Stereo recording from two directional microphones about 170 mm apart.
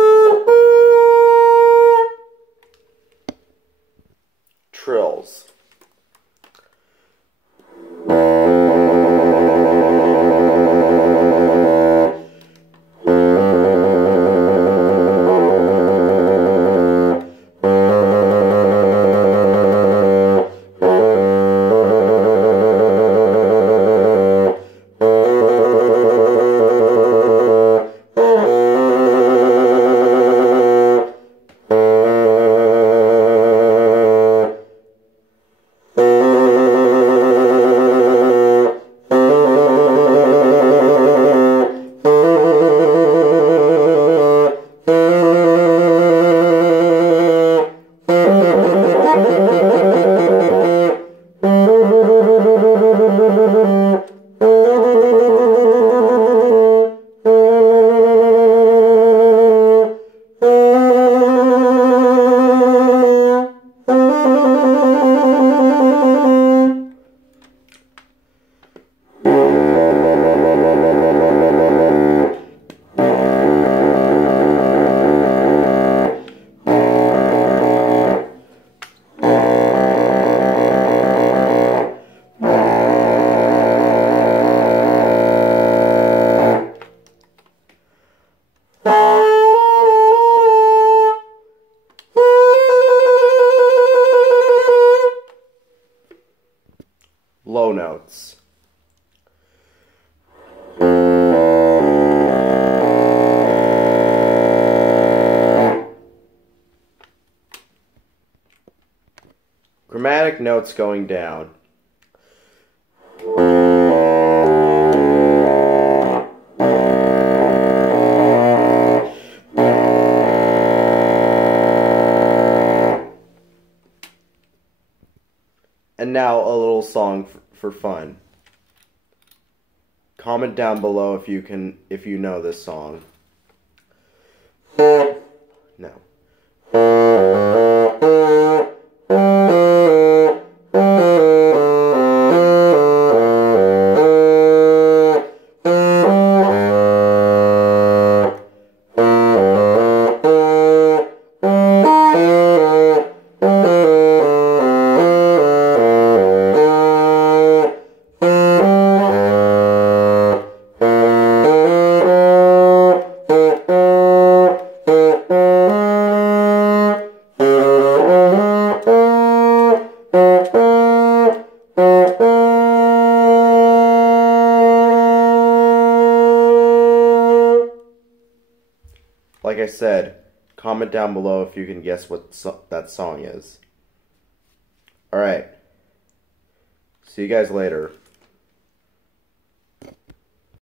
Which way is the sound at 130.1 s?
10° right (ahead or behind).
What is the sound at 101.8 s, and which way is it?
Music, 25° left (ahead or behind).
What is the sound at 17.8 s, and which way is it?
Music, 20° right (ahead or behind).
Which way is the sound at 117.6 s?
20° left (ahead or behind).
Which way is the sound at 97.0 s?
10° right (ahead or behind).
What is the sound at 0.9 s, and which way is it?
Wind instrument, 5° left (ahead or behind).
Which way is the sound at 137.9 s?
15° right (ahead or behind).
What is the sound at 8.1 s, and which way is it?
Music, 25° right (ahead or behind).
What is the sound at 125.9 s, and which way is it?
Speech, 10° right (ahead or behind).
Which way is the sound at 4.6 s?
10° right (ahead or behind).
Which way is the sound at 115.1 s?
20° left (ahead or behind).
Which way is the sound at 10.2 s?
20° right (ahead or behind).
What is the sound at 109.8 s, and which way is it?
Speech, 10° right (ahead or behind).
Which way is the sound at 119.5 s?
30° left (ahead or behind).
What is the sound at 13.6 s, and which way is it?
Music, 20° right (ahead or behind).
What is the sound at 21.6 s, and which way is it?
Music, 20° right (ahead or behind).